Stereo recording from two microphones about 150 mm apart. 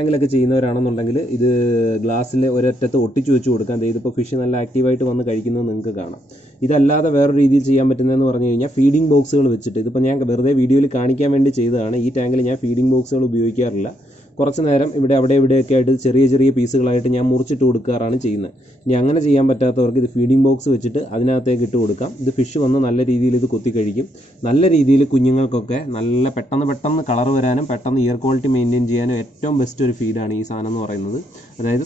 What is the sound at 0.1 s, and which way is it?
Speech, 45° left (ahead or behind).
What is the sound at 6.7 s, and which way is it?
Speech, 50° left (ahead or behind).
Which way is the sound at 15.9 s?
45° left (ahead or behind).